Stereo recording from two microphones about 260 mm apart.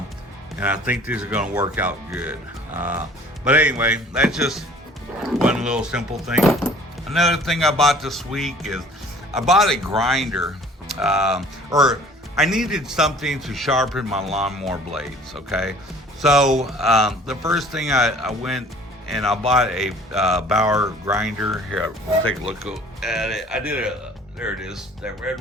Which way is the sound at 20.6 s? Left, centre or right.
Centre.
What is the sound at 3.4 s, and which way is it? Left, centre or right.
Speech, centre.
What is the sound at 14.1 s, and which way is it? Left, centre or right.
Speech, right.